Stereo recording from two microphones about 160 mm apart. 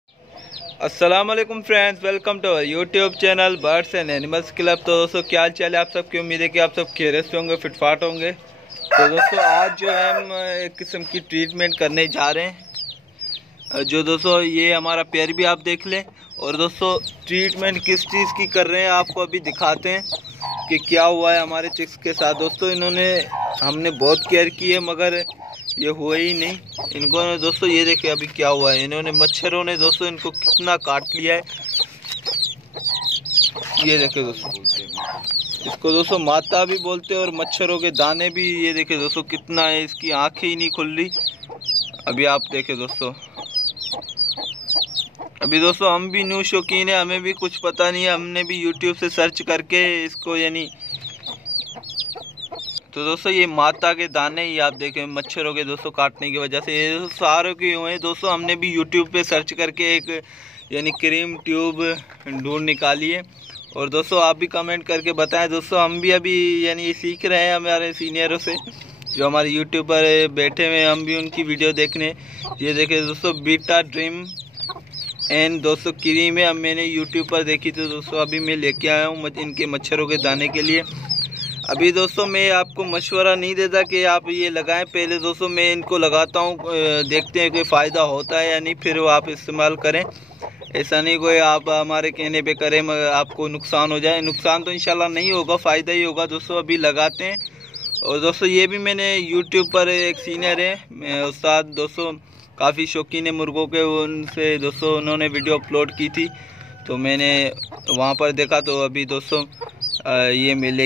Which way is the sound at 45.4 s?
10° right (ahead or behind).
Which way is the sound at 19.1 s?
15° right (ahead or behind).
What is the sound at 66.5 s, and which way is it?
Speech, 5° right (ahead or behind).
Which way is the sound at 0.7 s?
Centre (ahead or behind).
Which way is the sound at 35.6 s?
35° right (ahead or behind).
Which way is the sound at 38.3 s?
15° right (ahead or behind).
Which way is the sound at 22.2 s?
20° right (ahead or behind).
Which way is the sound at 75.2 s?
5° right (ahead or behind).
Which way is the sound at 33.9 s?
30° right (ahead or behind).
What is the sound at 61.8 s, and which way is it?
Speech, 5° right (ahead or behind).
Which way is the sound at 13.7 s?
Centre (ahead or behind).